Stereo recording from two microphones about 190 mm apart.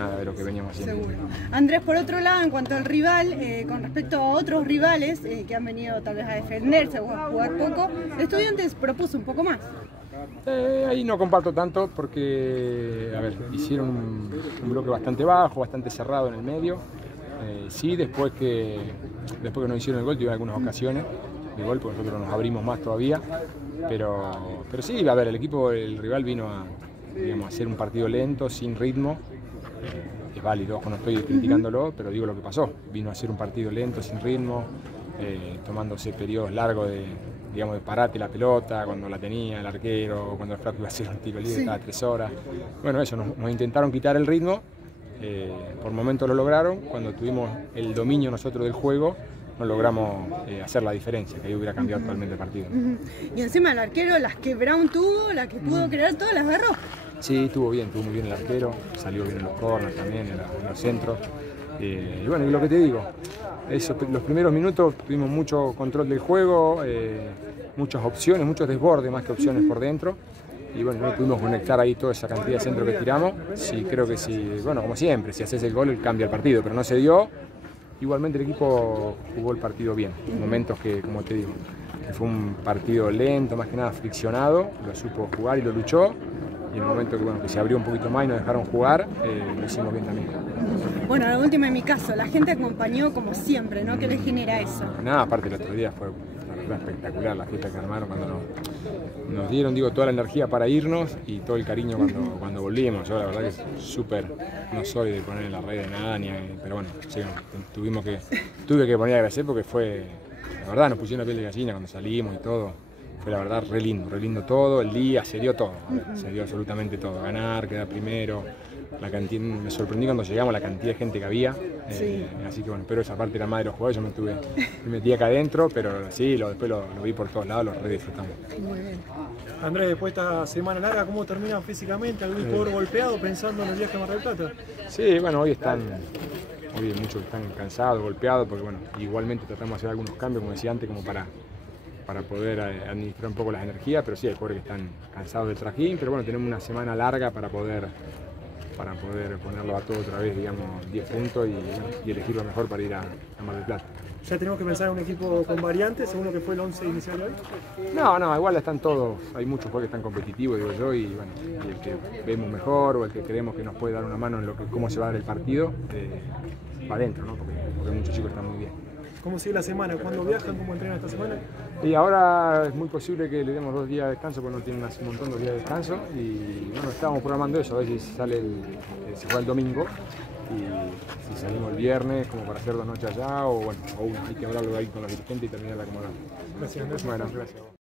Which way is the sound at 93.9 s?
60° right (ahead or behind).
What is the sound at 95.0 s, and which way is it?
A man's voice, centre (ahead or behind).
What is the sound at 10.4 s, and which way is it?
Speech, 5° left (ahead or behind).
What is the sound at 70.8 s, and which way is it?
Speech, centre (ahead or behind).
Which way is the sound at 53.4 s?
60° right (ahead or behind).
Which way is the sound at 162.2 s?
5° right (ahead or behind).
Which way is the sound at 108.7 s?
5° left (ahead or behind).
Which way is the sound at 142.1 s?
5° left (ahead or behind).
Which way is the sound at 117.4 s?
5° left (ahead or behind).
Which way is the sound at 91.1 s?
60° right (ahead or behind).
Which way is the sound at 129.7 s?
30° right (ahead or behind).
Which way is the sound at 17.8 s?
Centre (ahead or behind).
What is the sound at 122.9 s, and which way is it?
Speech, centre (ahead or behind).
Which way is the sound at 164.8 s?
Centre (ahead or behind).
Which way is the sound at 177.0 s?
5° left (ahead or behind).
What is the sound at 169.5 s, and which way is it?
Speech, 35° right (ahead or behind).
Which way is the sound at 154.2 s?
40° right (ahead or behind).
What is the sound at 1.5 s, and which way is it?
Speech, 60° right (ahead or behind).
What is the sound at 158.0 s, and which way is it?
Speech, centre (ahead or behind).